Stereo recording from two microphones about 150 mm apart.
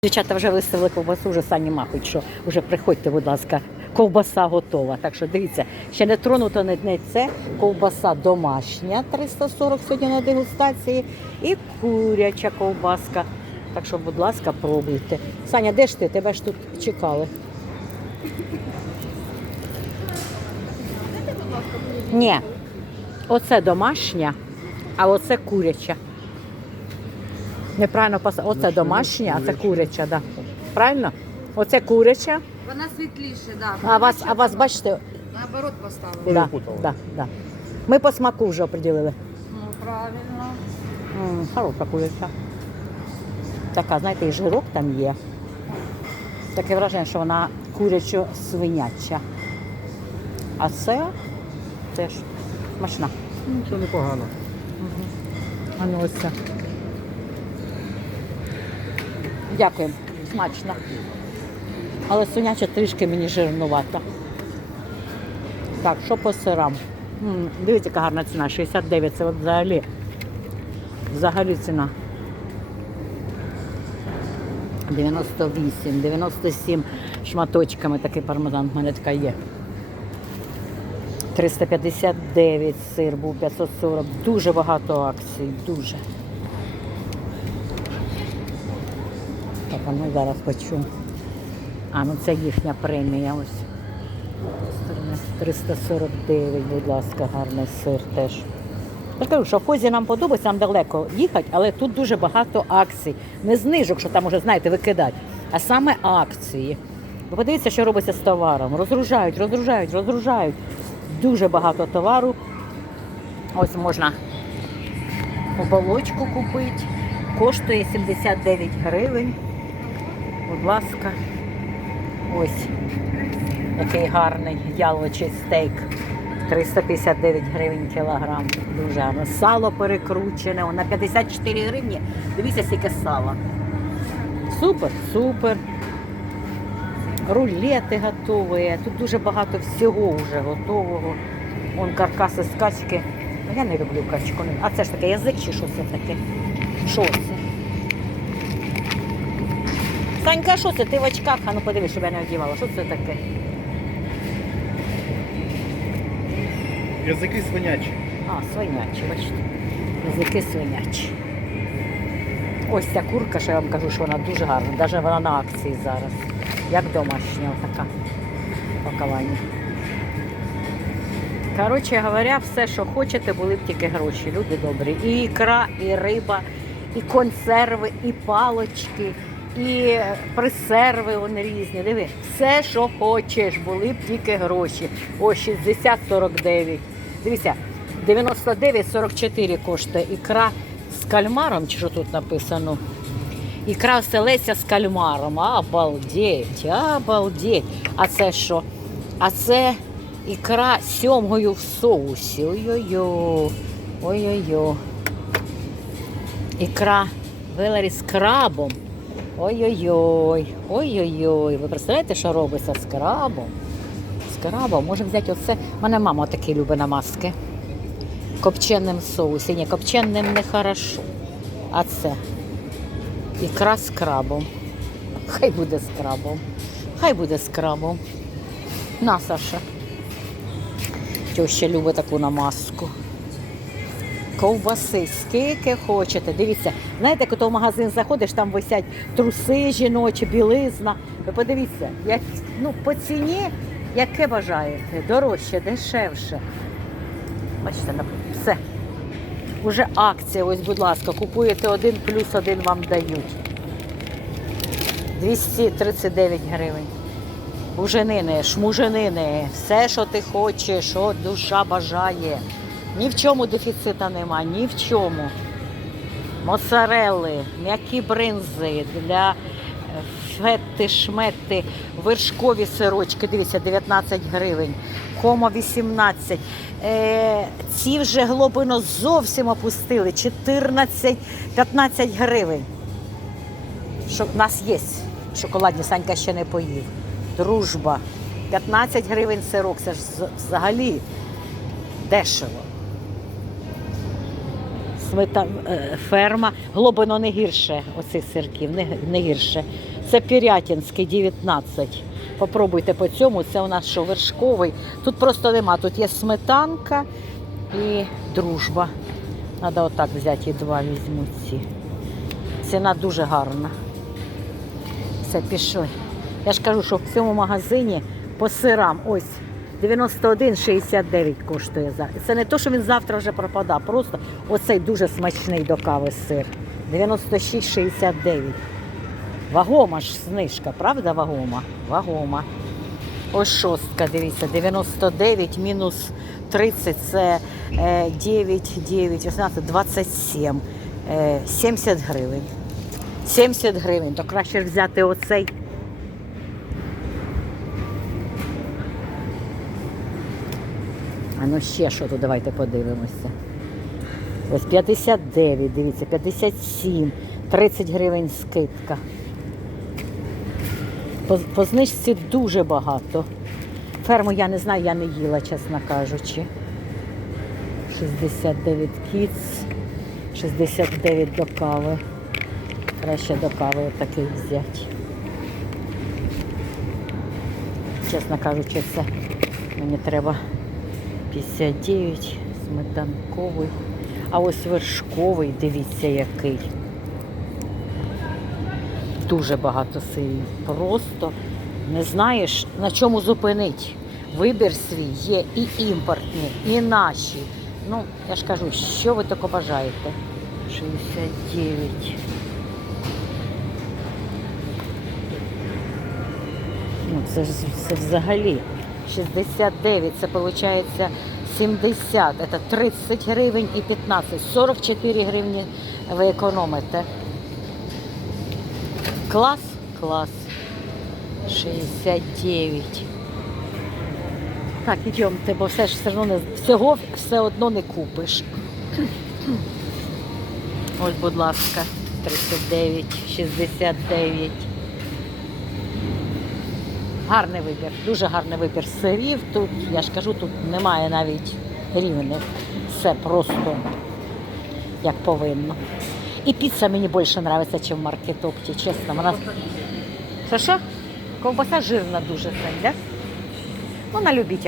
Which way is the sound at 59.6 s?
25° right (ahead or behind).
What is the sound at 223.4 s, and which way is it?
Speech, 15° right (ahead or behind).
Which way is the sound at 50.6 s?
20° right (ahead or behind).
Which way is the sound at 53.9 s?
10° left (ahead or behind).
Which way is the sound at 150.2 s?
35° right (ahead or behind).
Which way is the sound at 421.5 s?
20° right (ahead or behind).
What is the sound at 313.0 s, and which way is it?
Speech, 20° right (ahead or behind).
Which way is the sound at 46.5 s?
20° right (ahead or behind).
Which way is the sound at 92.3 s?
10° right (ahead or behind).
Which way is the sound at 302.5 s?
50° right (ahead or behind).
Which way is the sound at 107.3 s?
25° right (ahead or behind).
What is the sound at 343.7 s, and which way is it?
Speech, 25° right (ahead or behind).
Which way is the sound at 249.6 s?
10° right (ahead or behind).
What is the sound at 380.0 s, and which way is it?
Speech, 40° right (ahead or behind).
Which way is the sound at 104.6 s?
90° right.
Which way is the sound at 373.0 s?
35° right (ahead or behind).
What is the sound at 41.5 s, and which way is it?
A woman's voice, 25° right (ahead or behind).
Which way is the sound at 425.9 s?
30° right (ahead or behind).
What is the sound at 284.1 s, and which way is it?
Speech, 20° right (ahead or behind).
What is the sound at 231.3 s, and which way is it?
Speech, 40° right (ahead or behind).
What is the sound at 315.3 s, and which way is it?
Speech, 20° right (ahead or behind).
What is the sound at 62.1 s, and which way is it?
Speech, 30° right (ahead or behind).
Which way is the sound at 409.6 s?
25° right (ahead or behind).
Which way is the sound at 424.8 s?
20° right (ahead or behind).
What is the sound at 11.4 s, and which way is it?
Speech, 10° right (ahead or behind).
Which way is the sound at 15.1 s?
30° right (ahead or behind).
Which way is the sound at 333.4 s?
25° right (ahead or behind).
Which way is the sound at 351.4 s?
20° right (ahead or behind).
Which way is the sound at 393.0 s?
20° right (ahead or behind).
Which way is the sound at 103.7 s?
30° right (ahead or behind).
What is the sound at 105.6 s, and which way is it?
Speech, 40° right (ahead or behind).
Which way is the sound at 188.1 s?
20° right (ahead or behind).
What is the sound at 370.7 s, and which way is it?
Speech, 50° right (ahead or behind).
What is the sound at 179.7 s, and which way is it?
Speech, 20° right (ahead or behind).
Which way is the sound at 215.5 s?
15° right (ahead or behind).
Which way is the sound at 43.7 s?
20° right (ahead or behind).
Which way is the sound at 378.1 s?
25° right (ahead or behind).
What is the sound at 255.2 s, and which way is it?
Speech, 20° right (ahead or behind).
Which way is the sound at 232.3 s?
15° right (ahead or behind).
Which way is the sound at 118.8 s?
15° right (ahead or behind).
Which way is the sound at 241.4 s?
20° right (ahead or behind).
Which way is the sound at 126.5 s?
35° right (ahead or behind).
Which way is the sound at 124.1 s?
45° right (ahead or behind).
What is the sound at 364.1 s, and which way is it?
Speech, 20° right (ahead or behind).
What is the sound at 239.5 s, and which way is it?
Speech, 30° right (ahead or behind).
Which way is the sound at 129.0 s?
30° right (ahead or behind).